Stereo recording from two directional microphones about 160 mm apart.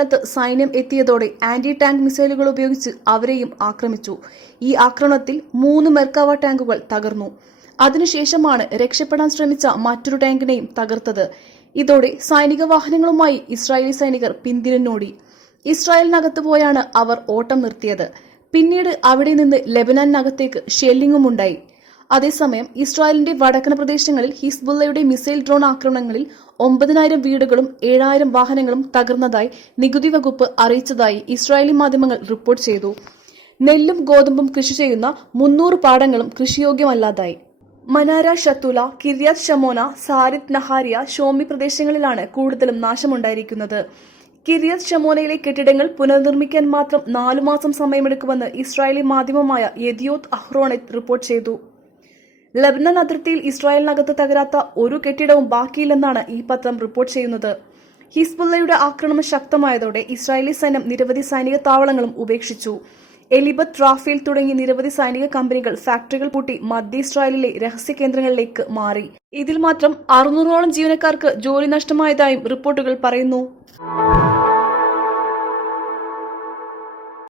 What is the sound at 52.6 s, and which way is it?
A woman's voice, 20° right (ahead or behind).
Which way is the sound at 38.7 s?
25° right (ahead or behind).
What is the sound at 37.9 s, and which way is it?
A woman's voice, 20° right (ahead or behind).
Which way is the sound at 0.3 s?
25° right (ahead or behind).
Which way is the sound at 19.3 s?
30° right (ahead or behind).